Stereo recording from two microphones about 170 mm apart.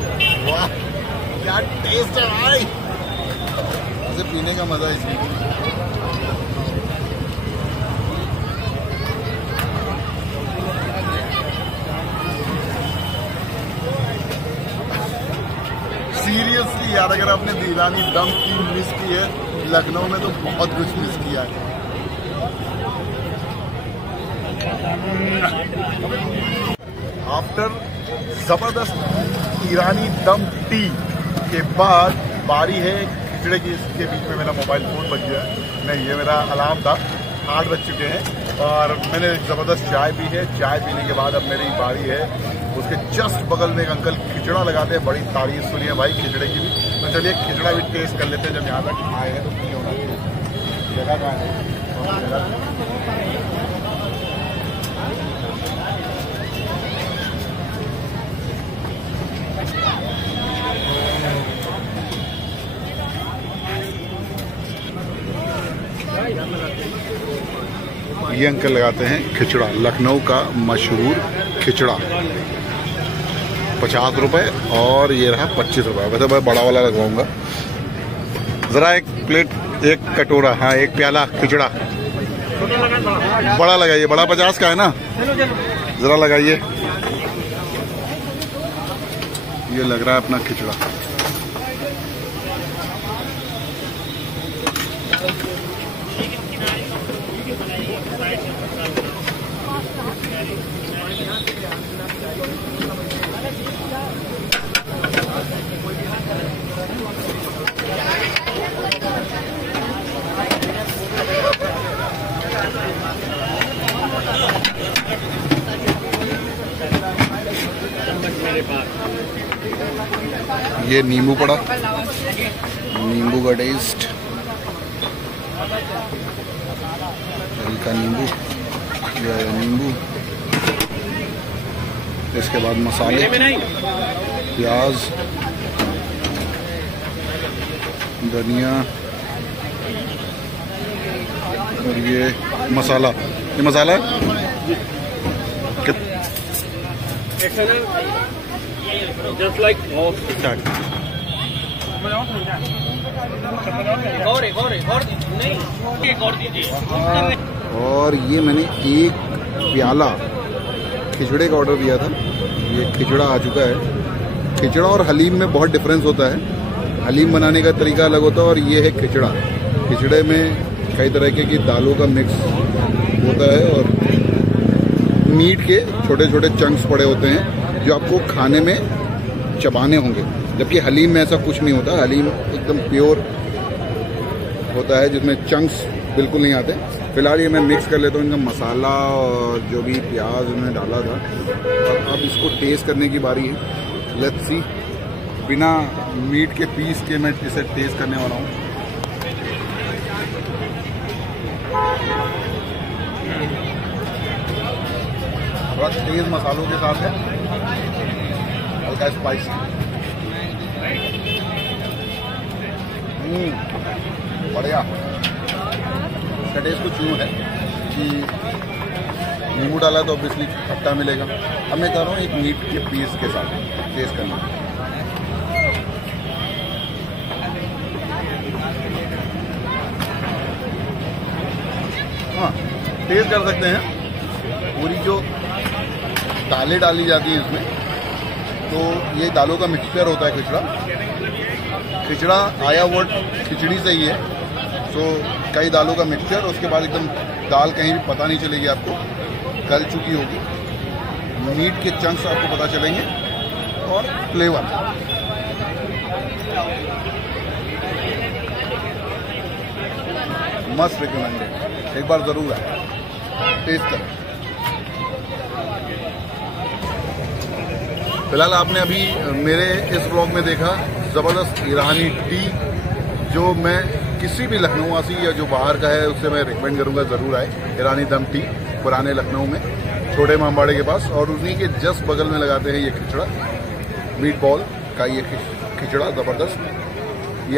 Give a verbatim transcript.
वाह क्या टेस्ट है भाई, इसे पीने का मजा इसमें। सीरियसली यार, अगर आपने दीलानी दम की मिस की है लखनऊ में तो बहुत कुछ मिस किया है। आफ्टर जबरदस्त ईरानी दम टी के बाद बारी है खिचड़े की। इसके बीच में मेरा मोबाइल फोन बज गया, नहीं ये मेरा अलार्म था। आठ बज चुके हैं और मैंने जबरदस्त चाय पी है। चाय पीने के बाद अब मेरी बारी है, उसके जस्ट बगल में एक अंकल खिचड़ा लगाते हैं, बड़ी तारीफ सुनी है भाई खिचड़े की भी। तो चलिए खिचड़ा भी टेस्ट कर लेते हैं, जब यहाँ तक आए हैं तो नहीं होना चाहिए। जगह कहाँ है? ये अंकल लगाते हैं खिचड़ा, लखनऊ का मशहूर खिचड़ा, पचास रुपए और ये रहा पच्चीस रुपए। वैसे मैं बड़ा वाला लगवाऊंगा। जरा एक प्लेट, एक कटोरा, हाँ एक प्याला खिचड़ा बड़ा लगाइए। बड़ा पचास का है ना, जरा लगाइए। ये लग रहा है अपना खिचड़ा। ये नींबू पड़ा, नींबू का टेस्ट, हल्का नींबू, ये नींबू। इसके बाद मसाले, प्याज, धनिया और ये मसाला। ये मसाला Just like off start. और एक और एक और नहीं एक और दीजिए। और ये मैंने एक प्याला खिचड़े का ऑर्डर दिया था, ये खिचड़ा आ चुका है। खिचड़ा और हलीम में बहुत डिफरेंस होता है। हलीम बनाने का तरीका अलग होता है और ये है खिचड़ा। खिचड़े में कई तरह के की दालों का मिक्स होता है और मीट के छोटे छोटे चंक्स पड़े होते हैं जो आपको खाने में चबाने होंगे, जबकि हलीम में ऐसा कुछ नहीं होता। हलीम एकदम प्योर होता है जिसमें चंक्स बिल्कुल नहीं आते। फिलहाल ये मैं मिक्स कर लेता हूँ इनका मसाला और जो भी प्याज मैंने डाला था। और अब इसको टेस्ट करने की बारी है। लेट्स सी, बिना मीट के पीस के मैं इसे टेस्ट करने वाला हूँ। थोड़ा तेज मसालों के साथ है, हल्का स्पाइसी। बढ़िया। इसका टेस्ट कुछ यूँ है कि नींबू डाला तो ऑब्वियसली खट्टा मिलेगा। अब मैं कर रहा हूँ एक मीट के पीस के साथ टेस्ट करना। हाँ, टेस्ट कर सकते हैं। पूरी जो दालें डाली जाती हैं इसमें, तो ये दालों का मिक्सचर होता है खिचड़ा। खिचड़ा आया वर्ड खिचड़ी से ही है, तो कई दालों का मिक्सचर। उसके बाद एकदम दाल कहीं भी पता नहीं चलेगी आपको, गल चुकी होगी। मीट के चंक्स आपको पता चलेंगे और फ्लेवर। मस्त रिकमेंडेड, एक बार ज़रूर आए, टेस्ट करें। फिलहाल आपने अभी मेरे इस व्लॉग में देखा ज़बरदस्त ईरानी टी, जो मैं किसी भी लखनऊ वासी या जो बाहर का है उससे मैं रिकमेंड करूंगा ज़रूर आए। ईरानी दम टी पुराने लखनऊ में छोटे इमामबाड़े के पास, और उन्हीं के जस्ट बगल में लगाते हैं ये खिचड़ा, मीट बॉल का ये खिचड़ा ज़बरदस्त।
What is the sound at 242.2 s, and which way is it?
Speech, 25° left (ahead or behind).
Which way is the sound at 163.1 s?
30° left (ahead or behind).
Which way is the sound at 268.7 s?
Centre (ahead or behind).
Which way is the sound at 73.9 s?
5° right (ahead or behind).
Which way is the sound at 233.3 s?
20° left (ahead or behind).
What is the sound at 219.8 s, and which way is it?
Speech, 35° left (ahead or behind).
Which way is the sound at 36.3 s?
5° left (ahead or behind).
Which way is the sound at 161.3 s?
25° left (ahead or behind).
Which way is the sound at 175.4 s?
25° left (ahead or behind).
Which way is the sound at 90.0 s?
5° left (ahead or behind).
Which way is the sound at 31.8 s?
Centre (ahead or behind).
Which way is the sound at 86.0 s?
15° left (ahead or behind).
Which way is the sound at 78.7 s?
5° left (ahead or behind).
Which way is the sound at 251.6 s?
25° left (ahead or behind).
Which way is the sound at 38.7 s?
10° left (ahead or behind).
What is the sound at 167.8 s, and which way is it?
Speech, 25° left (ahead or behind).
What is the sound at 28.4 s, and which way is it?
Speech, centre (ahead or behind).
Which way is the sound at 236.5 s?
25° left (ahead or behind).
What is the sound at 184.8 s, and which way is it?
Speech, 20° left (ahead or behind).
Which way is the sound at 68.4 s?
5° right (ahead or behind).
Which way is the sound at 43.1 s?
10° left (ahead or behind).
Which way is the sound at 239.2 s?
25° left (ahead or behind).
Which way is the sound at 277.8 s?
Centre (ahead or behind).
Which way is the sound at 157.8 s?
25° left (ahead or behind).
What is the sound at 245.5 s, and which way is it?
Speech, 25° left (ahead or behind).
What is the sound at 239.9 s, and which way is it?
Speech, 25° left (ahead or behind).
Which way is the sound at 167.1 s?
25° left (ahead or behind).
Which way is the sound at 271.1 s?
Centre (ahead or behind).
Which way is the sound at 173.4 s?
30° left (ahead or behind).